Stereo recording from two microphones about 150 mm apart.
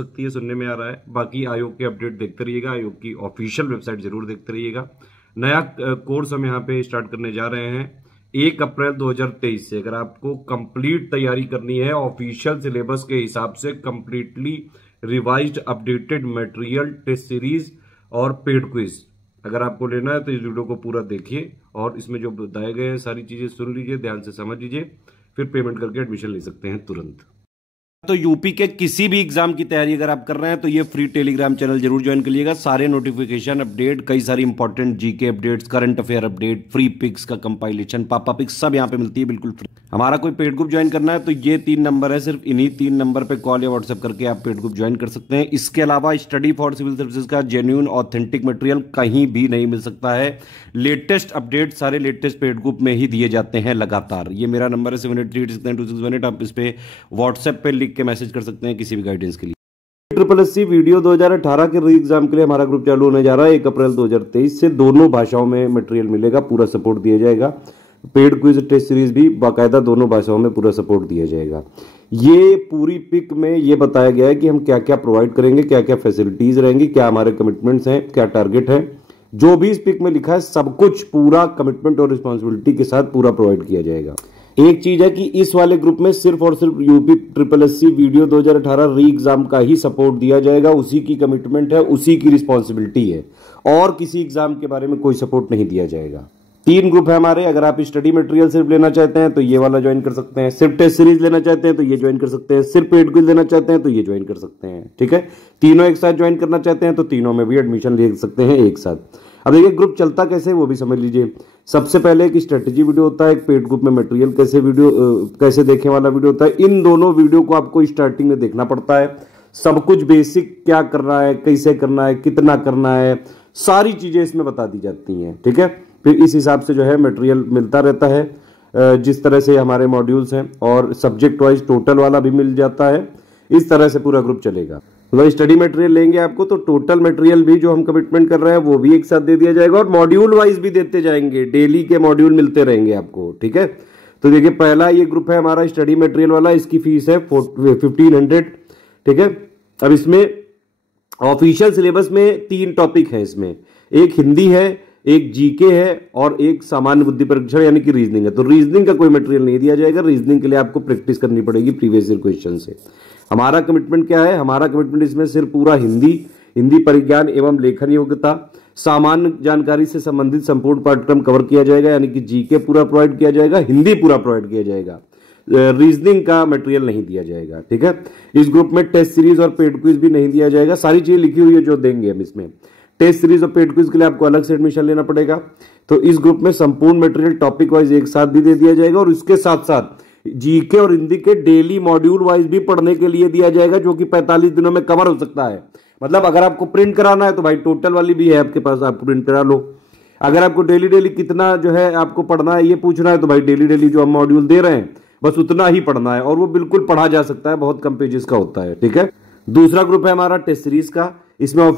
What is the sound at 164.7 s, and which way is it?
A man's voice, 30° left (ahead or behind).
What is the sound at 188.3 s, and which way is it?
A man's voice, 25° left (ahead or behind).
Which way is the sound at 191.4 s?
35° left (ahead or behind).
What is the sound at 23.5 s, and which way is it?
Speech, 10° left (ahead or behind).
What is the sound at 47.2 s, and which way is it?
A man's voice, 25° left (ahead or behind).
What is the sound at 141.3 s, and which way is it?
A man's voice, 30° left (ahead or behind).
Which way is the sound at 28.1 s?
25° left (ahead or behind).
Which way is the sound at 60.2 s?
20° left (ahead or behind).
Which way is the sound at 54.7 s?
40° left (ahead or behind).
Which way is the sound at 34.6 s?
20° left (ahead or behind).